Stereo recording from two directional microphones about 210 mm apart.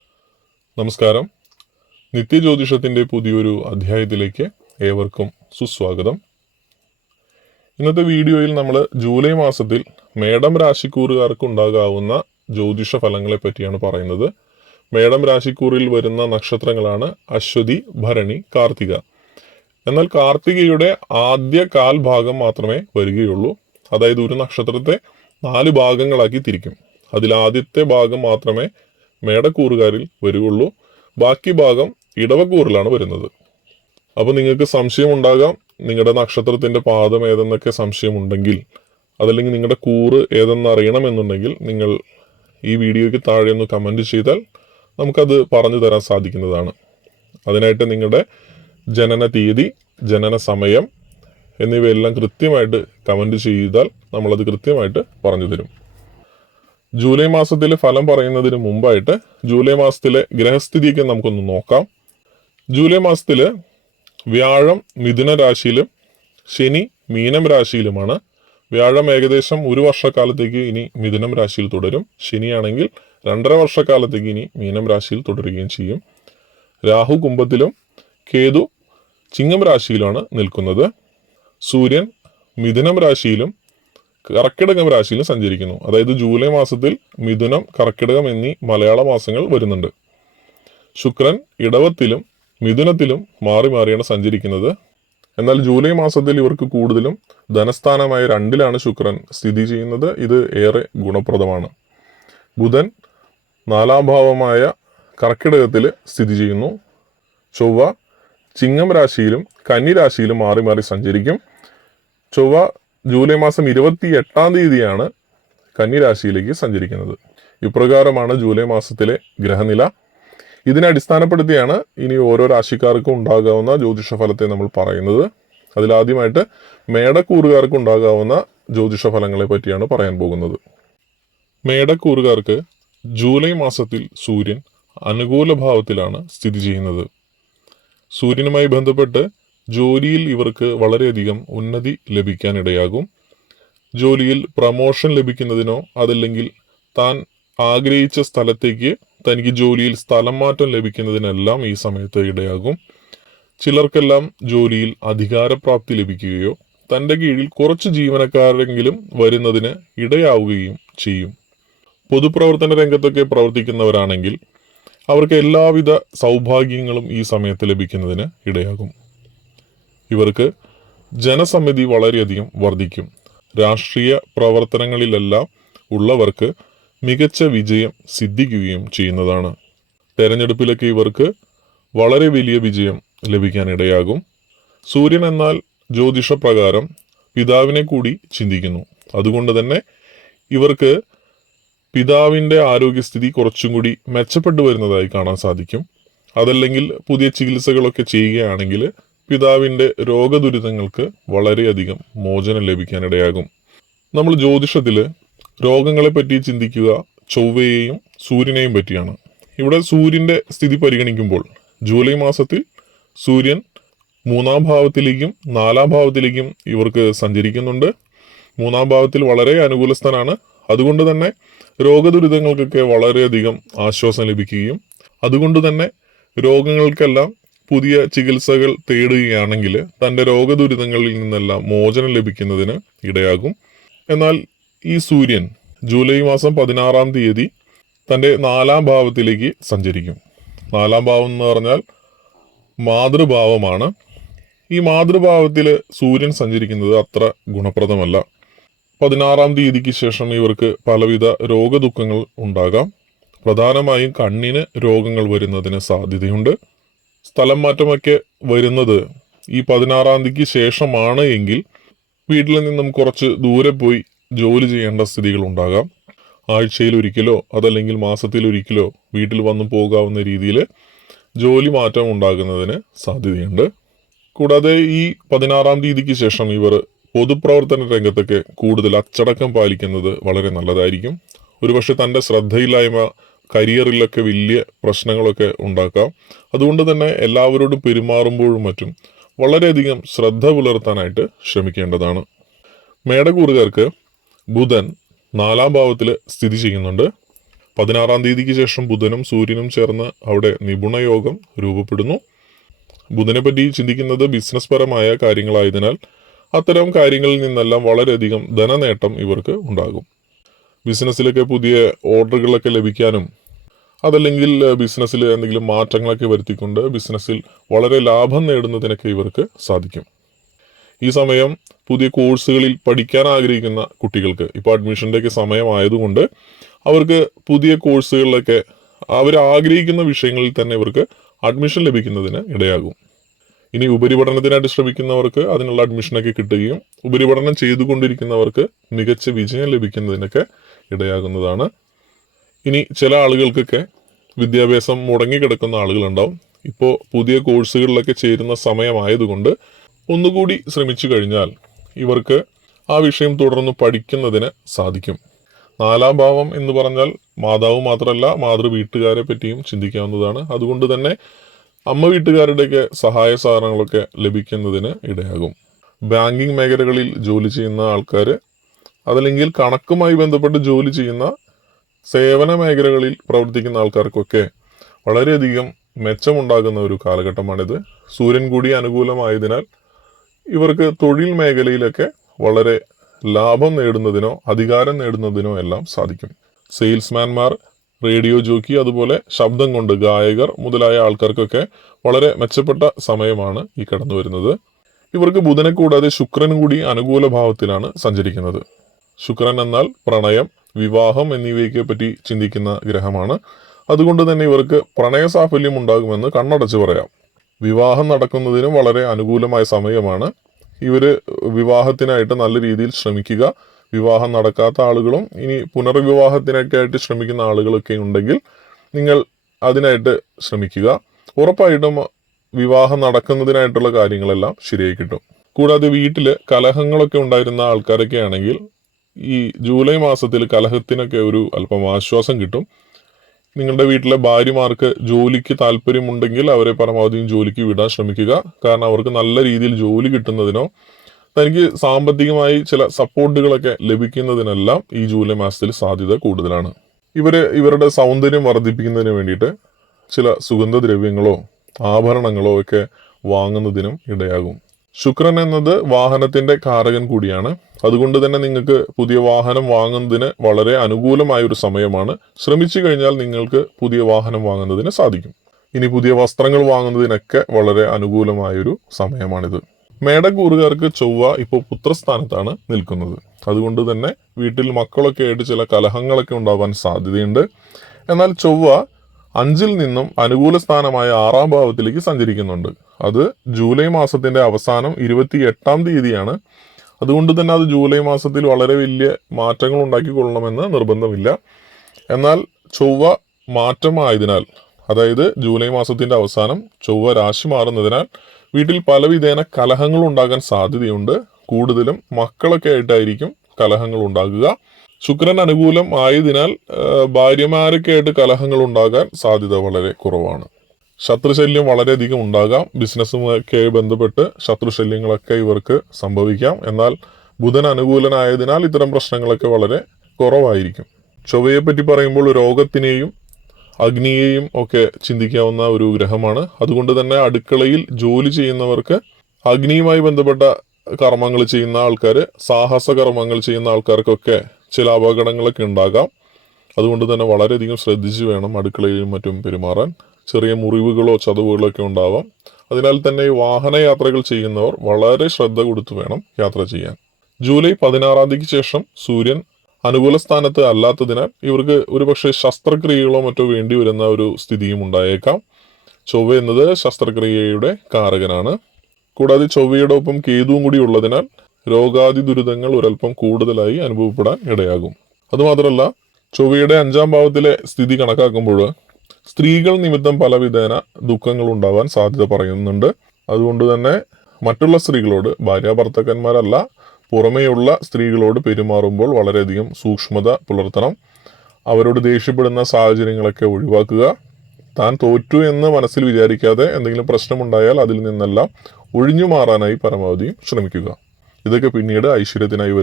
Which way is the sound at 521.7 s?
20° right (ahead or behind).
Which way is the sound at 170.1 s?
40° right (ahead or behind).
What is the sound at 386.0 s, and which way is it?
Speech, 15° right (ahead or behind).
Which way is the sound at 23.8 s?
40° right (ahead or behind).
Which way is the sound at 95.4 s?
25° right (ahead or behind).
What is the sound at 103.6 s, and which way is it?
Speech, 20° right (ahead or behind).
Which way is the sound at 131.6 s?
40° right (ahead or behind).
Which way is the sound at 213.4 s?
35° right (ahead or behind).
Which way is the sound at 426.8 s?
30° right (ahead or behind).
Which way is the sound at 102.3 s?
20° right (ahead or behind).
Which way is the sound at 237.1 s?
40° right (ahead or behind).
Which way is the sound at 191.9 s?
35° right (ahead or behind).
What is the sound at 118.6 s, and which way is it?
Speech, 20° right (ahead or behind).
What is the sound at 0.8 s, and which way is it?
A man's voice, 35° right (ahead or behind).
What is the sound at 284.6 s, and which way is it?
Speech, 40° right (ahead or behind).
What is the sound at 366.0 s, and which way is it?
Speech, 25° right (ahead or behind).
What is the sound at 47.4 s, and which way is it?
A man's voice, 40° right (ahead or behind).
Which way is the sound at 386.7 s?
30° right (ahead or behind).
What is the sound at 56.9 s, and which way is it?
A man's voice, 25° right (ahead or behind).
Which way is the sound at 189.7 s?
35° right (ahead or behind).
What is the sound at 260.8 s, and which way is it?
Speech, 35° right (ahead or behind).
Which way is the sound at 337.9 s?
25° right (ahead or behind).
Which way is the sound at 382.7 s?
10° right (ahead or behind).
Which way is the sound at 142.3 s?
40° right (ahead or behind).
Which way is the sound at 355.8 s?
30° right (ahead or behind).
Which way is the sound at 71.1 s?
35° right (ahead or behind).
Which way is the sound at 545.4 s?
30° right (ahead or behind).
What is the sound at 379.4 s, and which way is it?
Speech, 30° right (ahead or behind).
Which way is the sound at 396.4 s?
25° right (ahead or behind).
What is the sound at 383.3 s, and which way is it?
Speech, 25° right (ahead or behind).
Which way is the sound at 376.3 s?
25° right (ahead or behind).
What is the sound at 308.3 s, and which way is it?
Speech, 40° right (ahead or behind).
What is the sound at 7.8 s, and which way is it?
A man's voice, 30° right (ahead or behind).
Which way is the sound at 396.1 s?
Centre (ahead or behind).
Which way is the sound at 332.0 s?
35° right (ahead or behind).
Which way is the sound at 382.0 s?
25° right (ahead or behind).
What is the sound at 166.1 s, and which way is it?
Speech, 35° right (ahead or behind).